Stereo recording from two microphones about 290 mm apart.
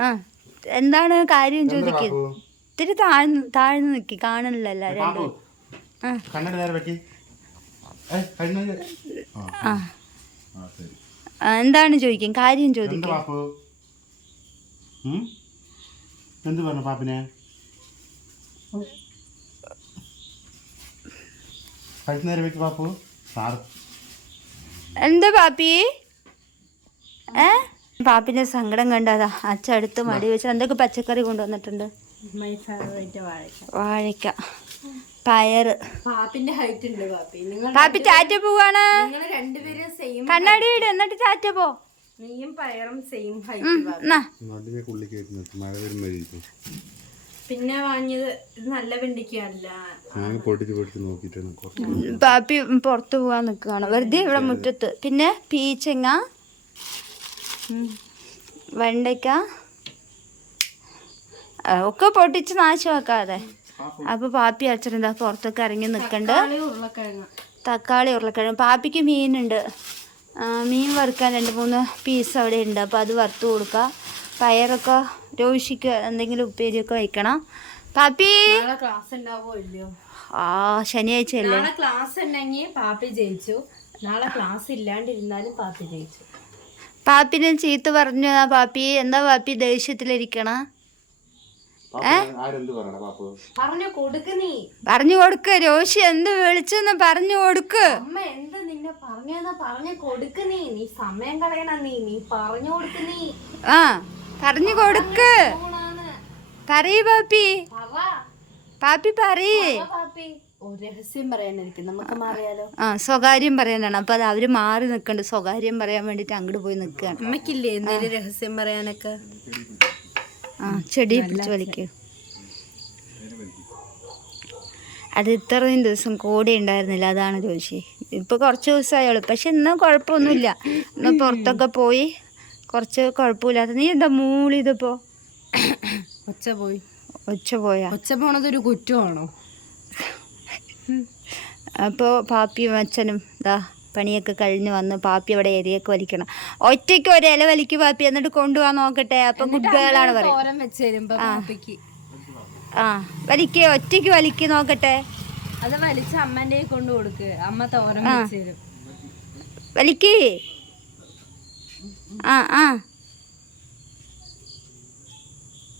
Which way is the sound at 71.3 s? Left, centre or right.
Centre.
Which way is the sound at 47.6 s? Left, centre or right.
Centre.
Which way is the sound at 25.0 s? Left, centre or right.
Centre.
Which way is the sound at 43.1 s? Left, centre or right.
Centre.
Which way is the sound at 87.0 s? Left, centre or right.
Centre.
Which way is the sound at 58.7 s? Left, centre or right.
Centre.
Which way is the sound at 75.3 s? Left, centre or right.
Centre.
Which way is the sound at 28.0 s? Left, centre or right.
Right.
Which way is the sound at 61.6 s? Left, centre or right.
Centre.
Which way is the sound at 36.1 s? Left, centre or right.
Left.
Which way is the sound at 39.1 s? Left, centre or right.
Left.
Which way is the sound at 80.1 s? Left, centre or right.
Centre.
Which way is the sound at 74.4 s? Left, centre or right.
Right.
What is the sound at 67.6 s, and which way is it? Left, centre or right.
Speech, centre.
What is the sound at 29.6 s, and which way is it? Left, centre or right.
Speech, centre.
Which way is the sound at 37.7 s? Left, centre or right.
Centre.